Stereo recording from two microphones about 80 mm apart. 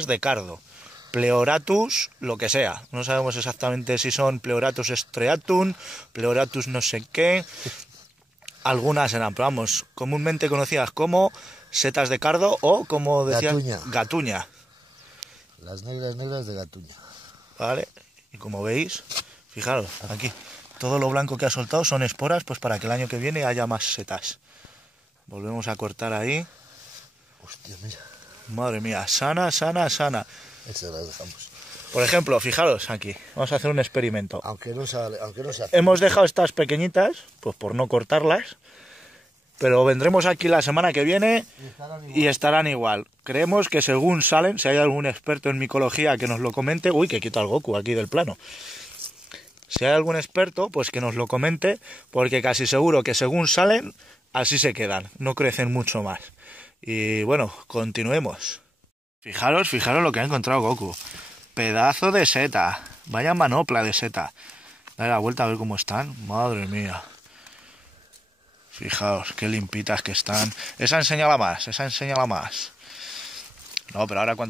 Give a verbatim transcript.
de cardo. Pleuratus, lo que sea. No sabemos exactamente si son Pleuratus striatum, Pleuratus no sé qué. Algunas eran, pero vamos, comúnmente conocidas como setas de cardo o, como decían, gatuña. gatuña. Las negras negras de gatuña. Vale, y como veis, fijaros, aquí, todo lo blanco que ha soltado son esporas, pues para que el año que viene haya más setas. Volvemos a cortar ahí. Hostia, mira. Madre mía, sana, sana, sana. Esas las dejamos. Por ejemplo, fijaros aquí, vamos a hacer un experimento. Aunque no sale, aunque no se hace. Hemos dejado estas pequeñitas, pues por no cortarlas, pero vendremos aquí la semana que viene y estarán igual. Y estarán igual. Creemos que según salen, si hay algún experto en micología que nos lo comente, uy, que quita el Goku aquí del plano. Si hay algún experto, pues que nos lo comente, porque casi seguro que según salen, así se quedan, no crecen mucho más. Y bueno, continuemos. Fijaros, fijaros lo que ha encontrado Goku. Pedazo de seta. Vaya manopla de seta. Dale la vuelta a ver cómo están. Madre mía. Fijaos, qué limpitas que están. Esa enséñala más, esa enséñala más. No, pero ahora cuando...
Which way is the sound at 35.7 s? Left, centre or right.
Centre.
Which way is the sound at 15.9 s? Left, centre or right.
Right.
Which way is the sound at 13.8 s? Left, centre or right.
Centre.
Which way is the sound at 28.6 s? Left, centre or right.
Centre.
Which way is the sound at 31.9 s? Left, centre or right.
Centre.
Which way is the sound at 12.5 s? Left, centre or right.
Centre.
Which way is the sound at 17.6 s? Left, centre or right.
Centre.